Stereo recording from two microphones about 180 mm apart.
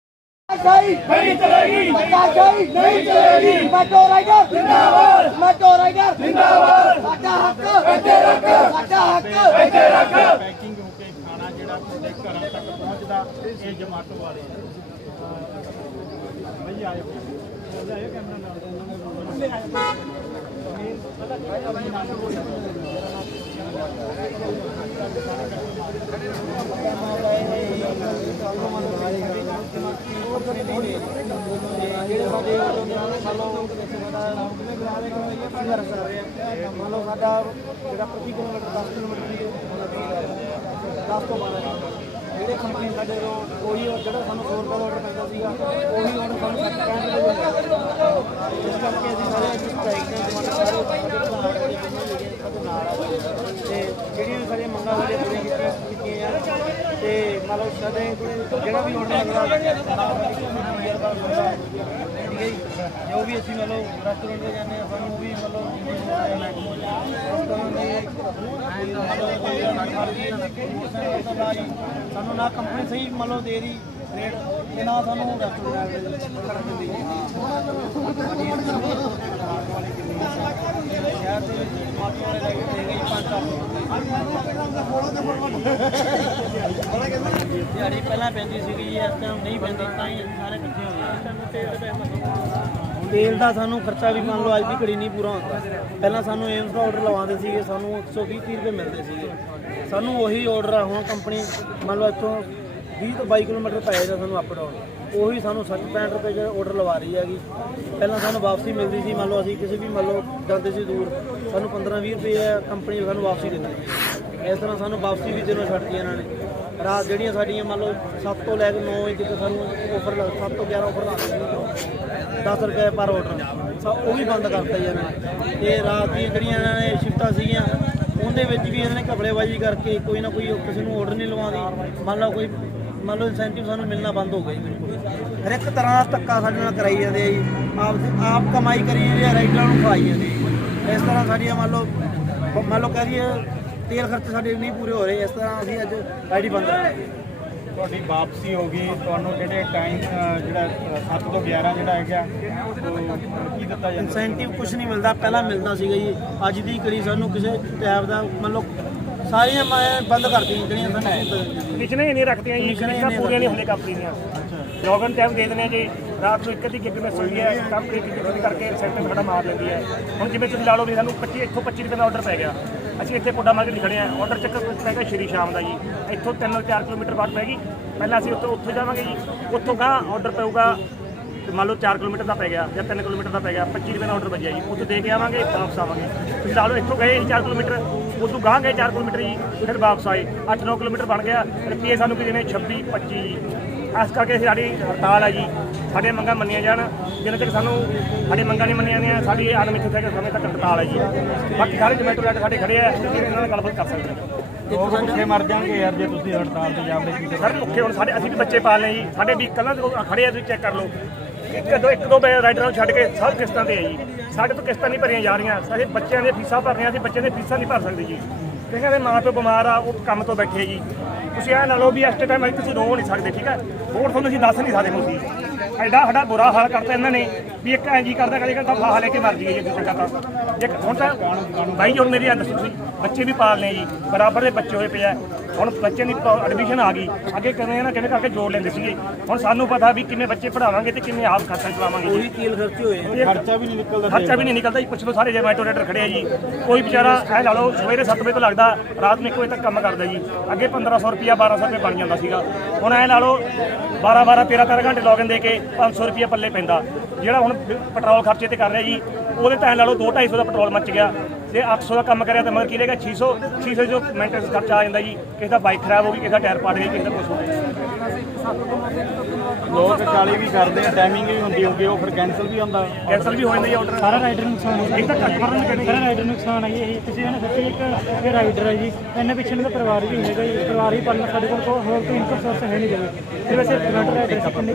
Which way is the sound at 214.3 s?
10° left (ahead or behind).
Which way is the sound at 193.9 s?
5° left (ahead or behind).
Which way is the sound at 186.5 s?
5° left (ahead or behind).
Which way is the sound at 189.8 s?
5° left (ahead or behind).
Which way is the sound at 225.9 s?
5° left (ahead or behind).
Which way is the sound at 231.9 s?
Centre (ahead or behind).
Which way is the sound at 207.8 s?
5° left (ahead or behind).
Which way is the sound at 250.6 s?
10° left (ahead or behind).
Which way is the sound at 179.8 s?
5° left (ahead or behind).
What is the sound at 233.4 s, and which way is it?
Speech, centre (ahead or behind).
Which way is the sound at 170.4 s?
10° left (ahead or behind).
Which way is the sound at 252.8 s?
5° left (ahead or behind).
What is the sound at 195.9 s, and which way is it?
A man's voice, 5° left (ahead or behind).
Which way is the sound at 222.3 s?
10° left (ahead or behind).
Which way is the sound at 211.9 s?
5° left (ahead or behind).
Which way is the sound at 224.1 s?
Centre (ahead or behind).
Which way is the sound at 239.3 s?
5° left (ahead or behind).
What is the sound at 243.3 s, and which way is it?
Speech, 40° right (ahead or behind).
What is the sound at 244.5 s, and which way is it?
A man's voice, centre (ahead or behind).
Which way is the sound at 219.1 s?
Centre (ahead or behind).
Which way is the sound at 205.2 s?
10° right (ahead or behind).